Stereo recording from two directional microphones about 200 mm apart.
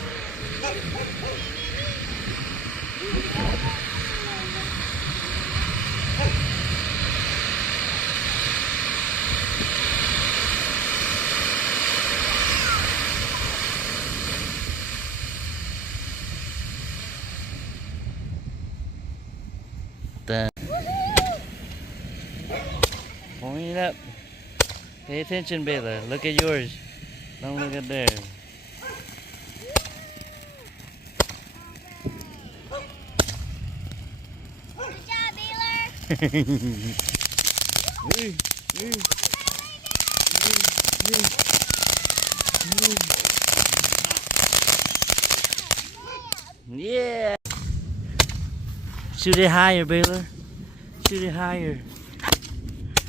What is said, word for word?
Point it up. Pay attention, Bela. Look at yours. Don't look at theirs. Good job, Bela. Yeah. Shoot it higher, Bela. Shoot it higher.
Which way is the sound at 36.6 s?
50° left (ahead or behind).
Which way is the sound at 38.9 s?
30° left (ahead or behind).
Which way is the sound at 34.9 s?
55° left (ahead or behind).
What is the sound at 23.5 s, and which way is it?
Speech, centre (ahead or behind).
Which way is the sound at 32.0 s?
30° right (ahead or behind).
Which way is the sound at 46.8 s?
Centre (ahead or behind).